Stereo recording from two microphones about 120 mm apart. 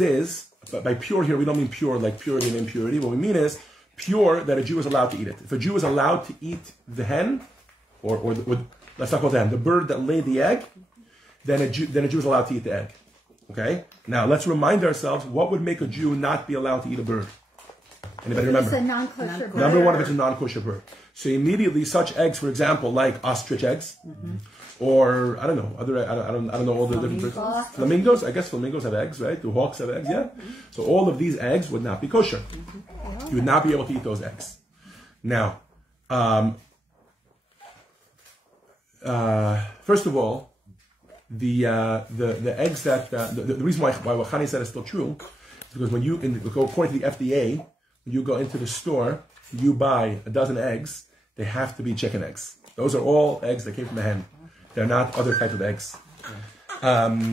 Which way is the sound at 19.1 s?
25° left (ahead or behind).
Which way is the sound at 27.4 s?
20° left (ahead or behind).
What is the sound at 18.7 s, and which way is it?
Speech, 25° left (ahead or behind).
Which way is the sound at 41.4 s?
Centre (ahead or behind).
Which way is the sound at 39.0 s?
Centre (ahead or behind).